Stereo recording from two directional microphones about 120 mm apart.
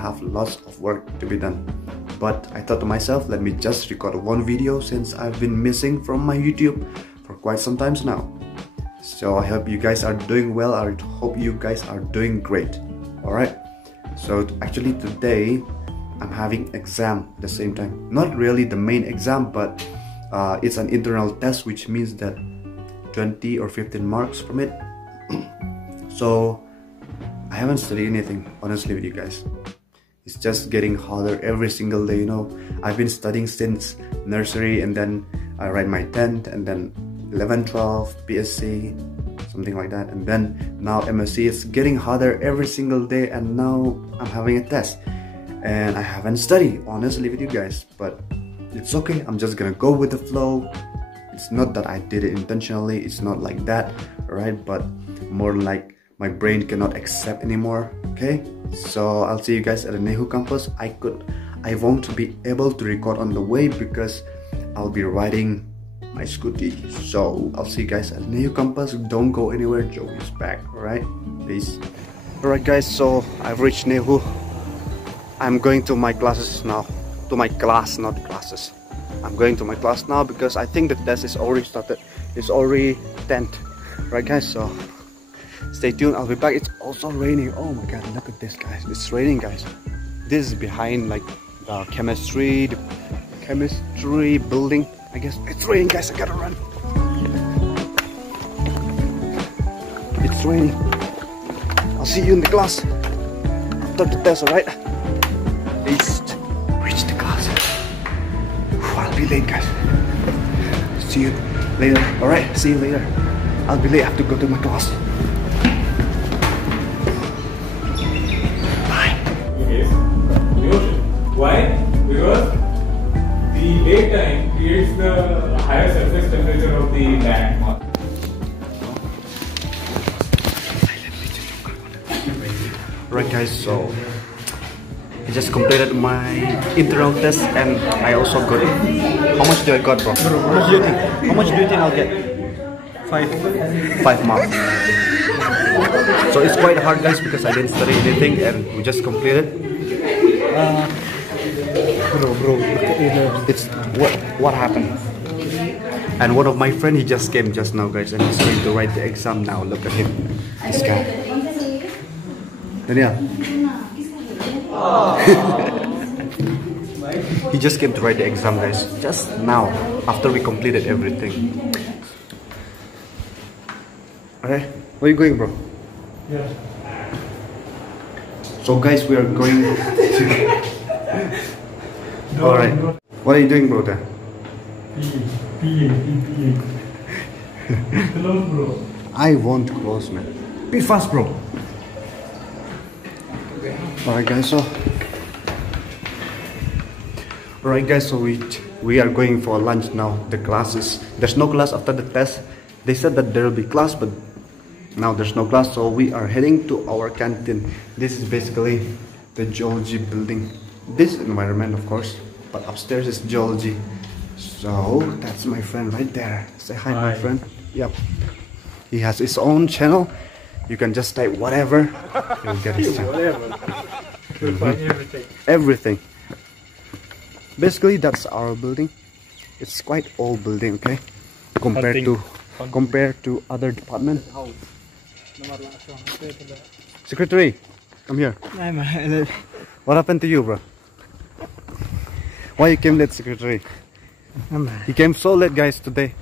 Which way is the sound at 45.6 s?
15° right (ahead or behind).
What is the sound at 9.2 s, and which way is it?
Speech, 15° right (ahead or behind).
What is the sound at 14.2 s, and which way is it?
Speech, 20° right (ahead or behind).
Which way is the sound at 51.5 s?
15° right (ahead or behind).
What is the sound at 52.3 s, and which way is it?
Speech, centre (ahead or behind).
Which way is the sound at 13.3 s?
Centre (ahead or behind).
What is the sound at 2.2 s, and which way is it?
Speech, 20° right (ahead or behind).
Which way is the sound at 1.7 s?
Centre (ahead or behind).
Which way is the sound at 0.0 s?
15° right (ahead or behind).